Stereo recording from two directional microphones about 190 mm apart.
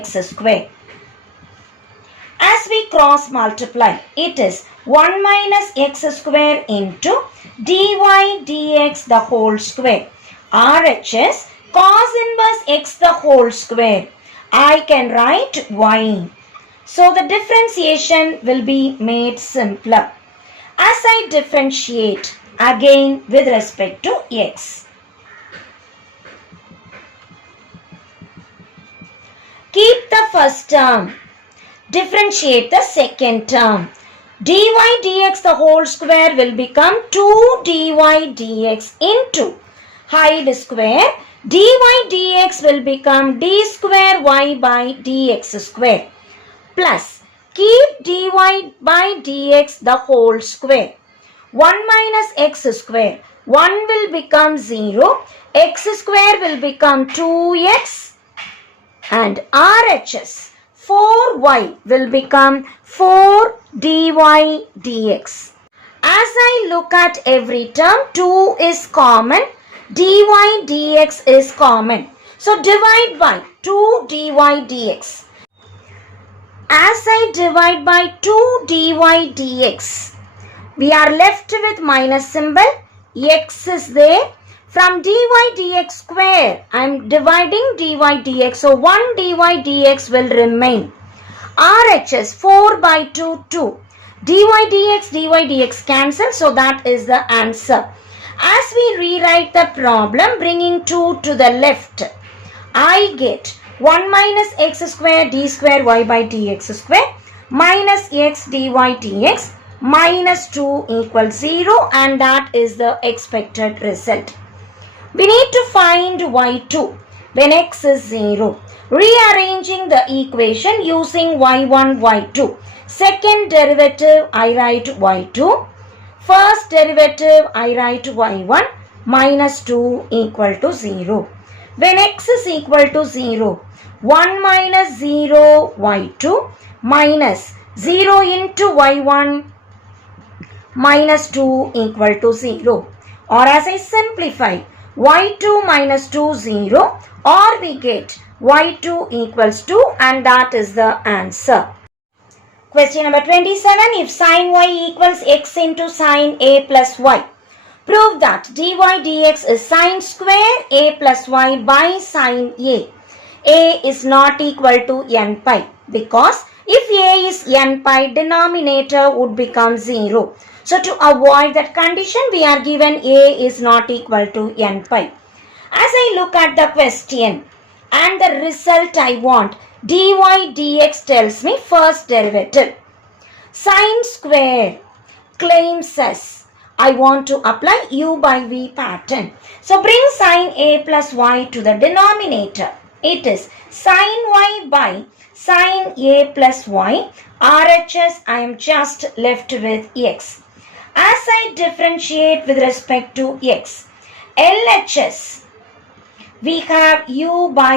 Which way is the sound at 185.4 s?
20° left (ahead or behind).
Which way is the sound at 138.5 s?
15° left (ahead or behind).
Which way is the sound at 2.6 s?
35° left (ahead or behind).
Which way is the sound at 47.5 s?
20° left (ahead or behind).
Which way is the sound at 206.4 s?
40° left (ahead or behind).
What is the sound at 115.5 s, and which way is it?
A woman's voice, 25° left (ahead or behind).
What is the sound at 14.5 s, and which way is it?
Speech, 40° left (ahead or behind).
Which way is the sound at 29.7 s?
35° left (ahead or behind).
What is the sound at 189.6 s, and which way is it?
A woman's voice, 35° left (ahead or behind).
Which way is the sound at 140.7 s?
15° left (ahead or behind).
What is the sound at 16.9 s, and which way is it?
A child's voice, 40° left (ahead or behind).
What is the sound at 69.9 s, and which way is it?
A child's voice, 20° left (ahead or behind).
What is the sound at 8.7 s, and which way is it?
Speech, 35° left (ahead or behind).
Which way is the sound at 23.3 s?
35° left (ahead or behind).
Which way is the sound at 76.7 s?
15° left (ahead or behind).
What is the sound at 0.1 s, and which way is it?
Speech, 35° left (ahead or behind).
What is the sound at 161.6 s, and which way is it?
A woman's voice, 20° left (ahead or behind).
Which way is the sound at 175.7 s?
30° left (ahead or behind).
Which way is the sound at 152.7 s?
20° left (ahead or behind).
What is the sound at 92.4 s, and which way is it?
A child's voice, 20° left (ahead or behind).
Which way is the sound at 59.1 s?
15° left (ahead or behind).